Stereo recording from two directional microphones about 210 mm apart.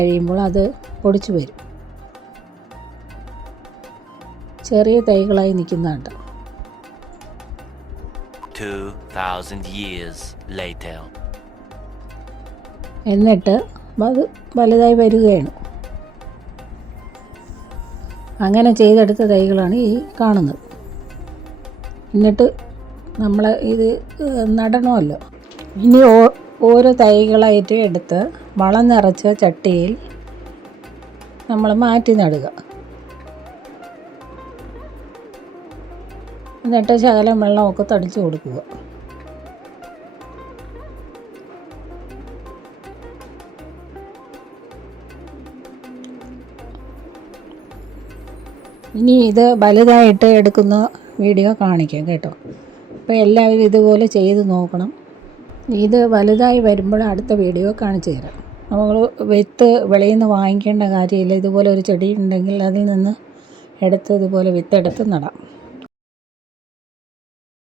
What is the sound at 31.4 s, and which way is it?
Speech, 20° right (ahead or behind).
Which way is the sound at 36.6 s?
20° right (ahead or behind).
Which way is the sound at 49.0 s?
20° right (ahead or behind).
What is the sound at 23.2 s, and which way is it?
A woman's voice, 15° right (ahead or behind).